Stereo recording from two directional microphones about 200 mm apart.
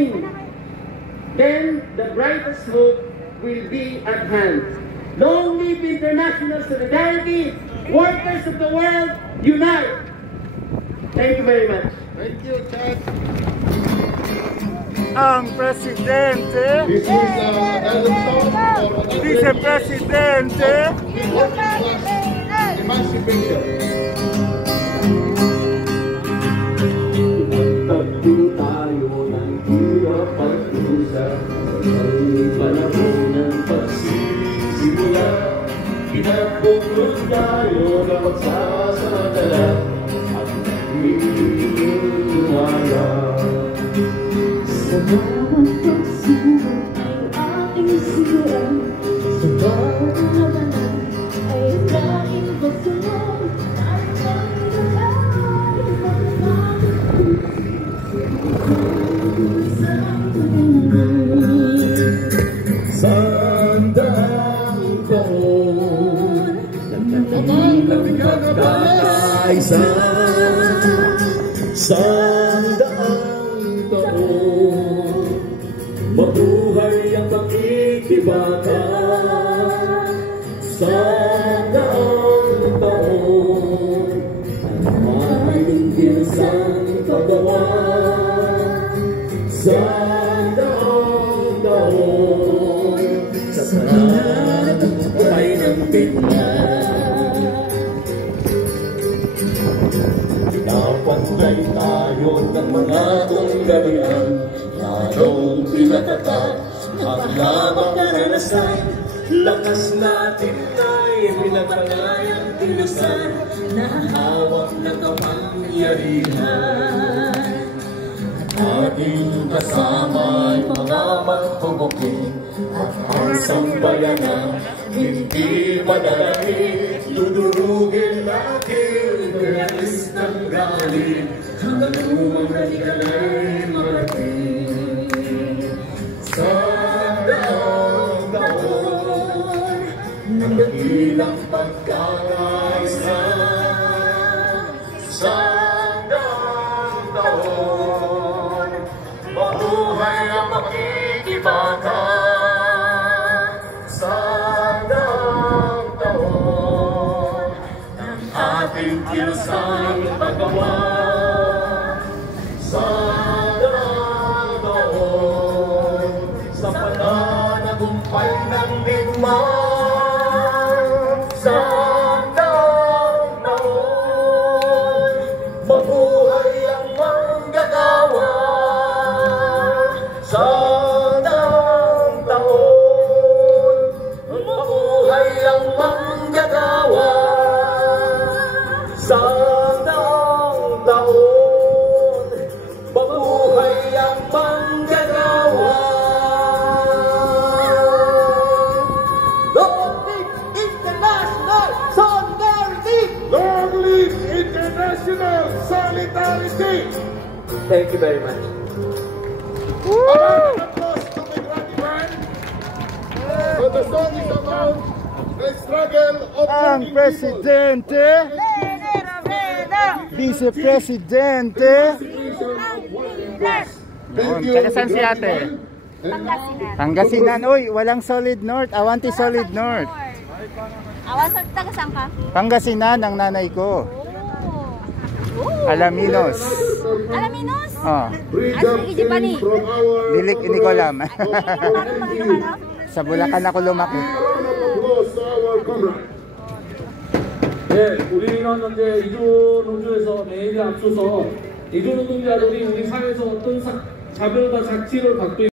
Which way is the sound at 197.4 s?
15° right (ahead or behind).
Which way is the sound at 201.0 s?
15° right (ahead or behind).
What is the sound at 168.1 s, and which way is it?
Music, 20° left (ahead or behind).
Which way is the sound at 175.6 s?
15° left (ahead or behind).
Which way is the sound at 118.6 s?
35° right (ahead or behind).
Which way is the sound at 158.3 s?
Centre (ahead or behind).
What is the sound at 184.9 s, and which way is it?
Music, 5° right (ahead or behind).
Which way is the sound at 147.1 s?
15° right (ahead or behind).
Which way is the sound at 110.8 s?
60° right (ahead or behind).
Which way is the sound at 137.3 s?
55° right (ahead or behind).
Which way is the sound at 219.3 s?
Centre (ahead or behind).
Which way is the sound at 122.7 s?
25° right (ahead or behind).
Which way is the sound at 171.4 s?
Centre (ahead or behind).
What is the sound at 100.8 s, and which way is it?
Music, 35° right (ahead or behind).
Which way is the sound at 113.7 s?
55° right (ahead or behind).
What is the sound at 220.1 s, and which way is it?
Speech, 30° left (ahead or behind).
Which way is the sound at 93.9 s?
45° right (ahead or behind).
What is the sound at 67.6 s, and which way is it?
Music, 50° right (ahead or behind).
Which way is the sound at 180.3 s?
Centre (ahead or behind).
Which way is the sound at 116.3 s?
55° right (ahead or behind).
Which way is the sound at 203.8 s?
15° right (ahead or behind).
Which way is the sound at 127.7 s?
30° right (ahead or behind).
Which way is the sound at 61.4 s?
20° right (ahead or behind).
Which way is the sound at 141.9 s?
35° right (ahead or behind).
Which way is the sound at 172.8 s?
10° right (ahead or behind).